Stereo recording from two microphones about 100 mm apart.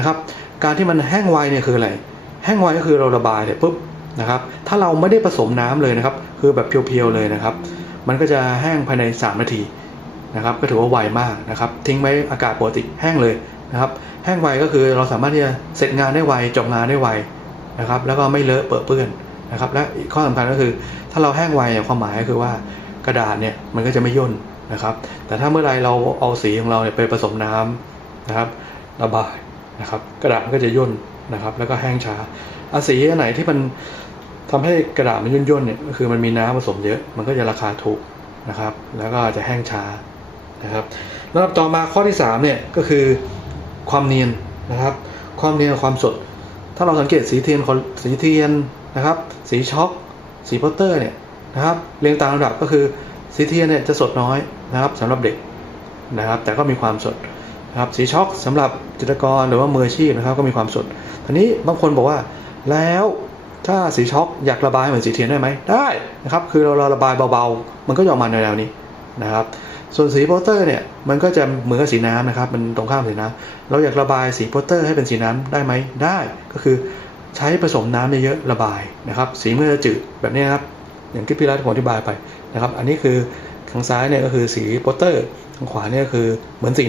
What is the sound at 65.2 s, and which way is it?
A man's voice, 25° right (ahead or behind).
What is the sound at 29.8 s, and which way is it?
Speech, 30° right (ahead or behind).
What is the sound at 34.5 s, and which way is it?
Speech, 30° right (ahead or behind).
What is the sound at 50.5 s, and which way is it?
Speech, 30° right (ahead or behind).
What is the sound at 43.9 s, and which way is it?
Speech, 35° right (ahead or behind).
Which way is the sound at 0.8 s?
35° right (ahead or behind).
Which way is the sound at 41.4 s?
60° right (ahead or behind).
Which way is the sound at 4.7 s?
25° right (ahead or behind).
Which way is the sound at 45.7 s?
30° right (ahead or behind).